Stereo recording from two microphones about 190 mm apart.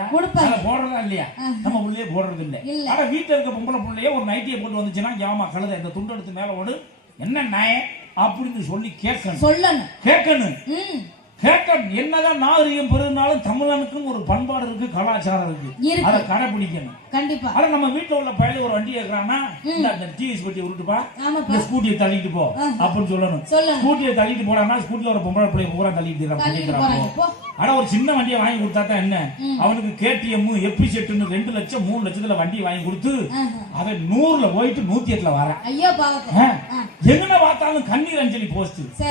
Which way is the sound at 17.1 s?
50° left (ahead or behind).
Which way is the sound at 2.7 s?
50° left (ahead or behind).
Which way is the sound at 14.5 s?
40° left (ahead or behind).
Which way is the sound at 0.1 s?
45° left (ahead or behind).